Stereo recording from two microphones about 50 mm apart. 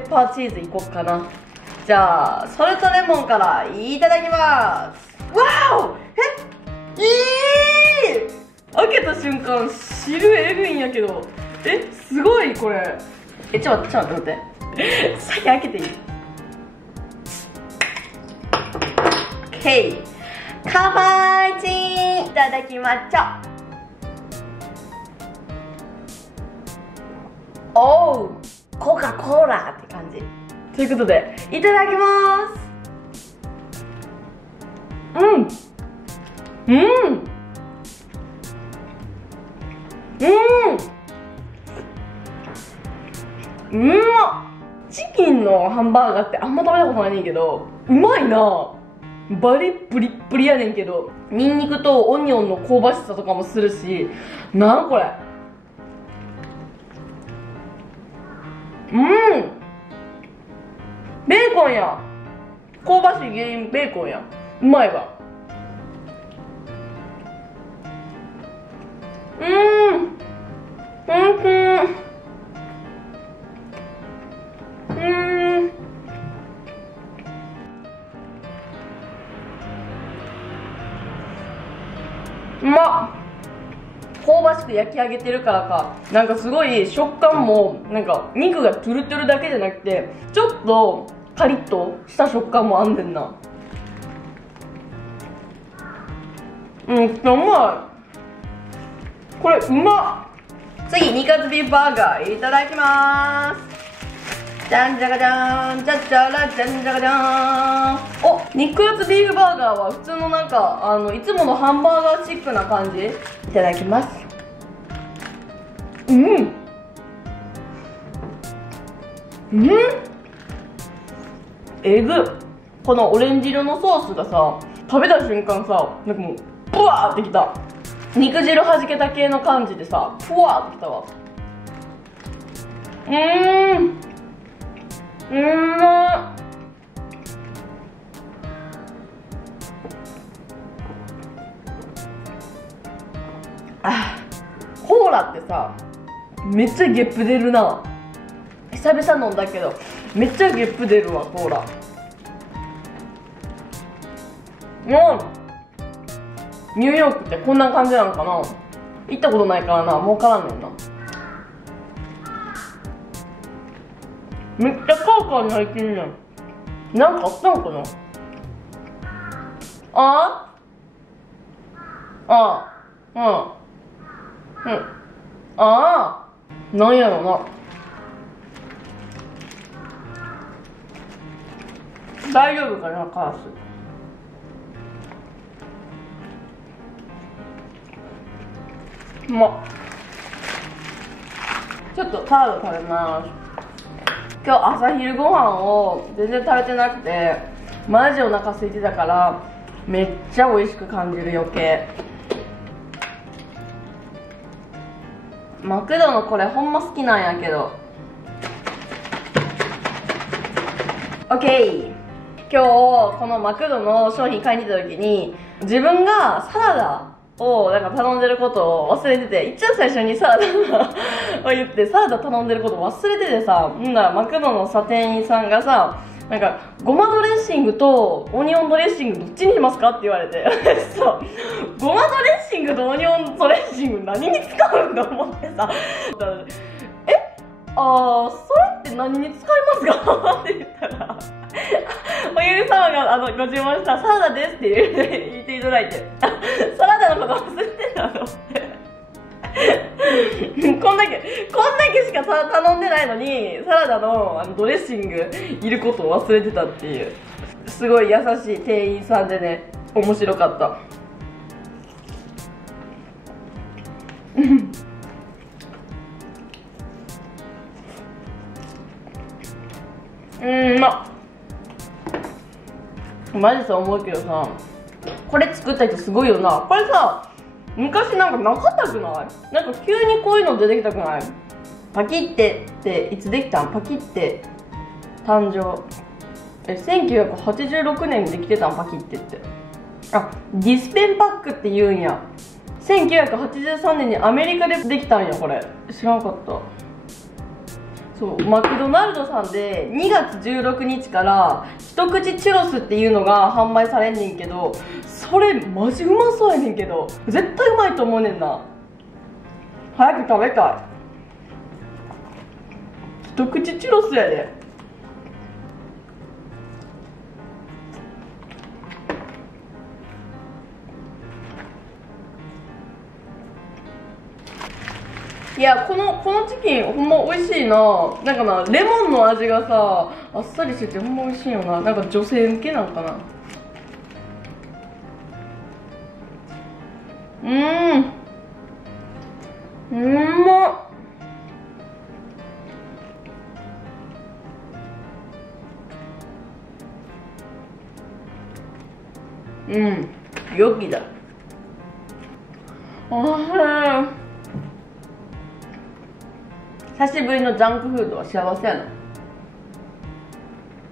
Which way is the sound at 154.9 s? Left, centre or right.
Centre.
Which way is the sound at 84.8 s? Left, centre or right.
Centre.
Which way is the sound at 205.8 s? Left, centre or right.
Centre.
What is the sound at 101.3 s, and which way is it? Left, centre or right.
Speech, centre.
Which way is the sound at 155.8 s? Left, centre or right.
Centre.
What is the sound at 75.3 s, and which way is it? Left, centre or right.
Music, centre.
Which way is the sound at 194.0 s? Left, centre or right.
Left.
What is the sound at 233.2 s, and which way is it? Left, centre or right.
A woman's voice, centre.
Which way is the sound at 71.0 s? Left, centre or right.
Centre.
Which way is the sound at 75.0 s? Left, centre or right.
Left.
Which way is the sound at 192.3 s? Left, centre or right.
Centre.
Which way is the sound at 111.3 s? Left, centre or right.
Centre.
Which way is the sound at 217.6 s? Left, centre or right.
Centre.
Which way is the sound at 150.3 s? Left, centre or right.
Centre.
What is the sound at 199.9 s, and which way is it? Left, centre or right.
Speech, centre.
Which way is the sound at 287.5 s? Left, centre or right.
Centre.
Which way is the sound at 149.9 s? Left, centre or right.
Centre.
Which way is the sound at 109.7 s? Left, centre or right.
Centre.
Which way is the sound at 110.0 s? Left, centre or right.
Centre.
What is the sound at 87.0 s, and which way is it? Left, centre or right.
A woman's voice, centre.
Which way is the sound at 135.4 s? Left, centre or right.
Centre.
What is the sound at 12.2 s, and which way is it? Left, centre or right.
A woman's voice, centre.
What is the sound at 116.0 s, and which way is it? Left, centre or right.
A woman's voice, centre.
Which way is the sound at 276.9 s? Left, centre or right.
Centre.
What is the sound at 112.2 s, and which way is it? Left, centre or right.
Music, centre.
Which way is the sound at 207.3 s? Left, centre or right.
Left.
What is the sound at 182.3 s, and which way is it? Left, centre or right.
Speech, centre.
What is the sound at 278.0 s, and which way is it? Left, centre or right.
A woman's voice, left.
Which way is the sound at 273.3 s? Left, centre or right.
Centre.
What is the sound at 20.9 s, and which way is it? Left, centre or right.
Child singing, centre.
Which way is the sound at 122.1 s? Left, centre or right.
Centre.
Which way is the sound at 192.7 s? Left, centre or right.
Centre.